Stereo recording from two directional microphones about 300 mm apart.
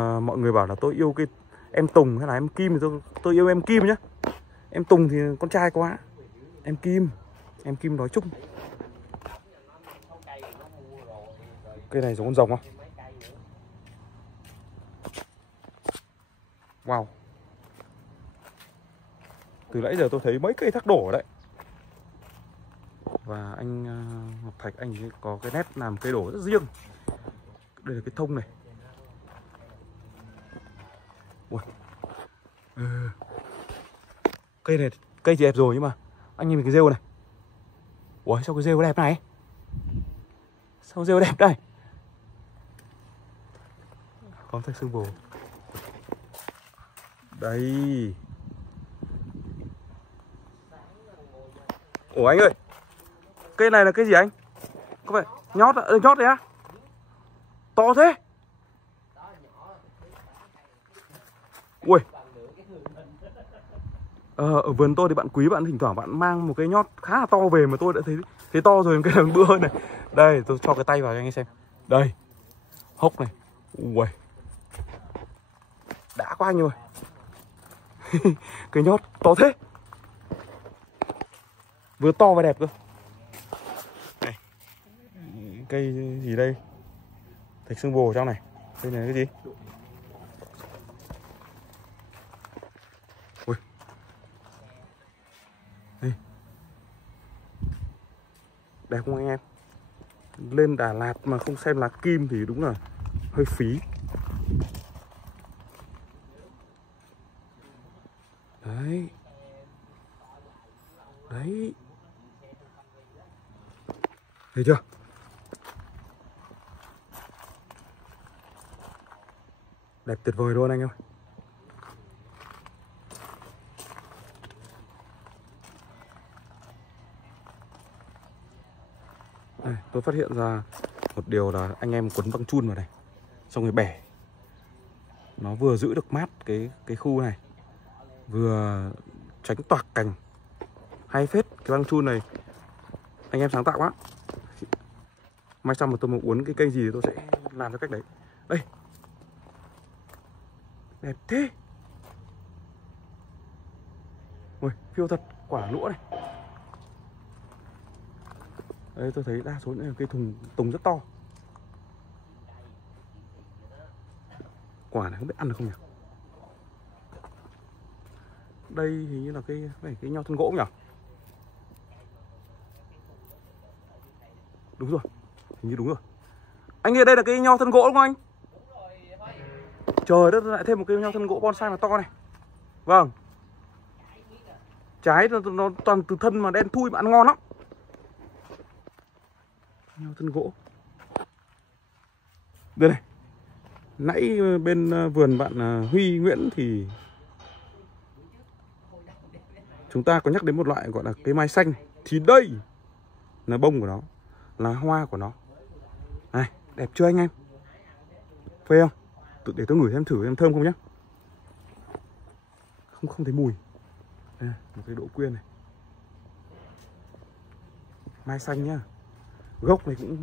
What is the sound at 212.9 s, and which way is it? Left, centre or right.
Speech, centre.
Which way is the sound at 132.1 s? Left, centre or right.
Centre.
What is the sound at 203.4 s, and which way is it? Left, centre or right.
Speech, centre.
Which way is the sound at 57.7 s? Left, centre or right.
Centre.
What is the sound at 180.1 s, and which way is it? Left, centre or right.
A man's voice, centre.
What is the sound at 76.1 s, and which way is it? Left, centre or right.
Speech, centre.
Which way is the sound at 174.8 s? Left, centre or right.
Centre.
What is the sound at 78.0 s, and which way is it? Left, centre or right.
Speech, centre.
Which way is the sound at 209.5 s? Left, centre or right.
Centre.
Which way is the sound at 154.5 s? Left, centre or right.
Centre.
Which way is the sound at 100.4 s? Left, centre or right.
Centre.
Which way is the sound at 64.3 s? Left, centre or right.
Centre.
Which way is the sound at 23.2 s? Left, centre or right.
Centre.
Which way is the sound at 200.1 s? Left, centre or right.
Centre.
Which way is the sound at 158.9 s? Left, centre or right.
Centre.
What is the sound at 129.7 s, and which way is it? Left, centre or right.
Speech, centre.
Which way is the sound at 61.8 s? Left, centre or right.
Centre.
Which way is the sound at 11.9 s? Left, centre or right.
Centre.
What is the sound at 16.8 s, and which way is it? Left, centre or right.
Speech, centre.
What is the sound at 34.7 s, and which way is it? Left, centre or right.
Speech, centre.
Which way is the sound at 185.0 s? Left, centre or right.
Centre.